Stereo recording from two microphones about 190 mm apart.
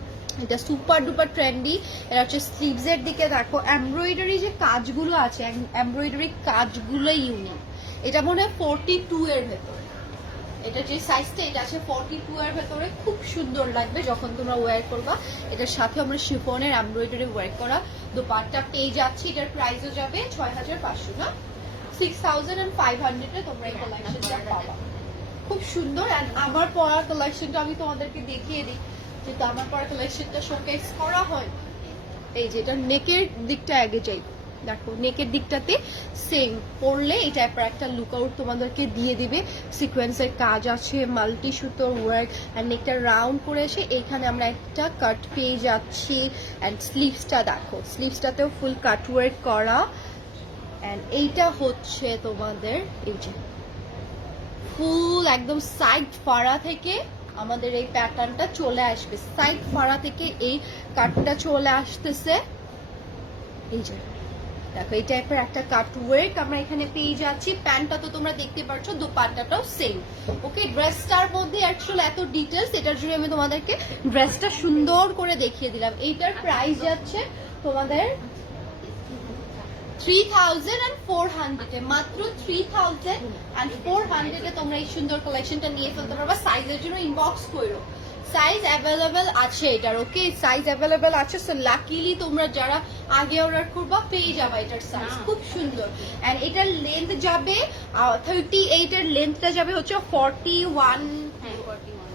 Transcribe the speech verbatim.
এটা super duper trendy. এটা হচ্ছে স্লিভসের দিকে দেখো এমব্রয়ডারি যে কাজগুলো আছে, এমব্রয়ডারি কাজগুলোই ইউনিক। এটা মনে হয় ফোরটি টু এর ভেতরে, এটা যে সাইজটা এটা আছে ফোরটি টু এর ভেতরে। খুব সুন্দর লাগবে যখন তোমরা ওয়্যার করবা। এটার সাথে আমরা শিফনের এমব্রয়ডারি ওয়্যার করা দোপাট্টা পেয়ে যাচ্ছি। এটার প্রাইসও যাবে ছয় হাজার পাঁচশো না সিক্স থাউজেন্ড ফাইভ হান্ড্রেড এ তোমরা এই কালেকশনটা পাবা। খুব সুন্দর। অ্যান্ড আমার পরা কালেকশনটা আমি তোমাদেরকে দেখিয়ে দিই, যেহেতু আমার পরা কালেকশনটা শোকেস করা হয়। এই যে এটা নেকের দিকটা আগে যাই, দেখো নেকের দিকটাতে সেম পরলে এই টাইপের একটা লুকআউট তোমাদেরকে দিয়ে দিবে। সিকোয়েন্সের কাজ আছে, মাল্টি সুতোর ওয়ার্ক, অ্যান্ড নেকটা রাউন্ড করে এসে এইখানে আমরা একটা কাট পেয়ে যাচ্ছি। অ্যান্ড স্লিভসটা দেখো, স্লিভসটাতেও ফুল কাট ওয়ার্ক করা। অ্যান্ড এইটা হচ্ছে তোমাদের এই যে ফুল একদম সাইড ফাড়া থেকে আমাদের এই প্যাটার্নটা চলে আসবে। সাইড ফাড়া থেকে এই কাটটা চলে আসতেছে। এই যে দেখো এই টাইপের একটা কাট ওয়ার্ক আমরা এখানে পেয়ে যাচ্ছি। প্যান্টটা তো তোমরা দেখতে পাচ্ছ, দোপাট্টাটাও সেম। ওকে, ড্রেসটার মধ্যে অ্যাকচুয়ালি এত ডিটেলস, এটার জন্য আমি তোমাদেরকে ড্রেসটা সুন্দর করে দেখিয়ে দিলাম। এইটার প্রাইস যাচ্ছে তোমাদের থ্রি থাউজেন্ড ফোর হান্ড্রেড এ, মাত্র থ্রি থাউজেন্ড ফোর হান্ড্রেড এ তোমরা এই সুন্দর কালেকশনটা নিয়ে ফেলতে পারবা। সাইজের জন্য ইনবক্স করো, সাইজ অ্যাভেলেবেল আছে এটার। ওকে, সাইজ অ্যাভেলেবেল আছে। সো লাকিলি তোমরা যারা আগে অর্ডার করবা পেয়ে যাবা এটার সাইজ। খুব সুন্দর। অ্যান্ড এটার লেন্থ যাবে থার্টি এইট এর লেন্থটা যাবে হচ্ছে ফর্টি ওয়ান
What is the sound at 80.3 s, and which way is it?
A woman's voice, 20° left (ahead or behind).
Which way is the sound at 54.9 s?
20° left (ahead or behind).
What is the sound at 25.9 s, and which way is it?
A woman's voice, 20° left (ahead or behind).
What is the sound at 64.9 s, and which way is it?
A woman's voice, 20° left (ahead or behind).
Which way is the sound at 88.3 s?
20° left (ahead or behind).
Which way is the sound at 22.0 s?
20° left (ahead or behind).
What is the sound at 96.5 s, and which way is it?
A woman's voice, 15° left (ahead or behind).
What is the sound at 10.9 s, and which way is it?
A woman's voice, 20° left (ahead or behind).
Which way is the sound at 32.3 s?
20° left (ahead or behind).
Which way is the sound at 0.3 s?
20° left (ahead or behind).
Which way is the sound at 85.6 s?
20° left (ahead or behind).